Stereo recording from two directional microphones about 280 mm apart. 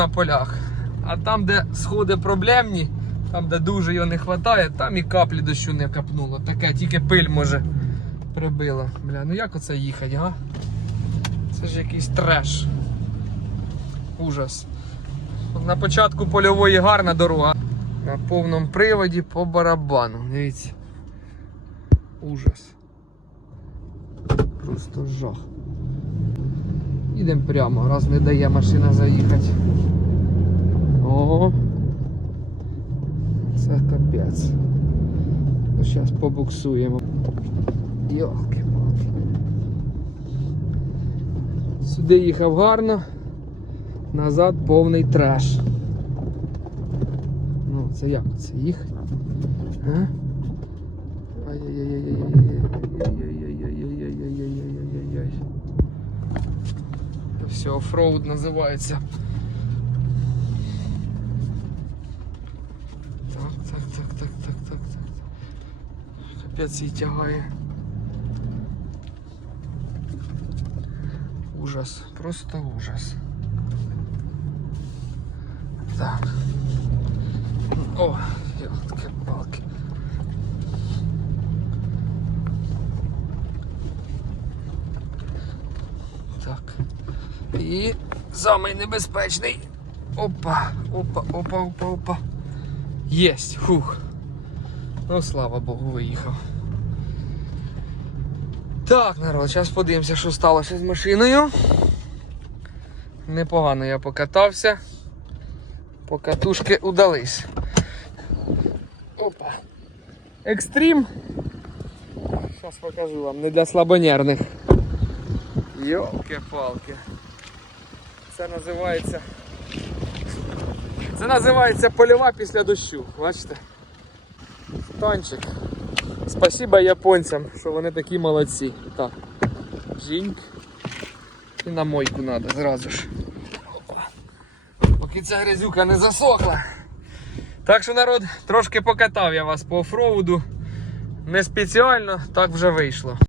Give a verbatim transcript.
на полях. А там, де сходи проблемні, там, де дуже його не вистачає, там і каплі дощу не капнуло. Таке, тільки пиль, може, прибило. Бля, ну як оце їхати, а? Це ж якийсь треш. Ужас. На початку польової гарна дорога. На повному приводі по барабану. Дивіться. Ужас. Просто жах. Їдемо прямо, раз не дає машина заїхати. Ого. Це капець. Ну, зараз побуксуємо. Йолки-палки. Сюди їхав гарно. Назад повний треш. Ну, це як це їх? Ай-яй-яй-яй-яй-яй-яй-яй-яй-яй-яй-яй-яй-яй-яй-яй-яй. Все, оффроуд називається. Так, так, так, так, так, так, так. Капець її тягає. Ужас, просто ужас. Так. О, ёлки-палки. Так. І самий небезпечний. Опа, опа, опа, опа, опа. Єсть, фух. Ну, слава Богу, виїхав. Так, народ, зараз подивимося, що сталося з машиною. Непогано я покатався. Покатушки удались. Опа. Екстрім. Зараз покажу вам, не для слабонервних. Йолки-палки. Це називається... Це називається польова після дощу. Бачите? Танчик. Спасибо японцям, що вони такі молодці. Так. Жіньк. І на мойку треба зразу ж. Поки ця грязюка не засохла. Так що, народ, трошки покатав я вас по оффроуду. Не спеціально, так вже вийшло.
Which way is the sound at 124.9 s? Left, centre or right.
Centre.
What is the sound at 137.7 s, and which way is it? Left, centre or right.
Speech, centre.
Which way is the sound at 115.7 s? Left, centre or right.
Centre.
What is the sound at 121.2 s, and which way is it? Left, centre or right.
Speech, centre.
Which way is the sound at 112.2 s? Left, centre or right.
Centre.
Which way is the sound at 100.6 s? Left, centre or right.
Centre.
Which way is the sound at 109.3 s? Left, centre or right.
Left.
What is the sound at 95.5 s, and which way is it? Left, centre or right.
Speech, centre.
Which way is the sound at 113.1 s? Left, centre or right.
Centre.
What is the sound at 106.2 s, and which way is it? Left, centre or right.
Speech, centre.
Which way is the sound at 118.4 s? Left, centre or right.
Centre.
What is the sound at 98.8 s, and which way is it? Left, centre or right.
Speech, left.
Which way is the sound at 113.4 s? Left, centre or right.
Left.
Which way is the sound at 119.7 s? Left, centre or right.
Centre.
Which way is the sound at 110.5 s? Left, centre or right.
Left.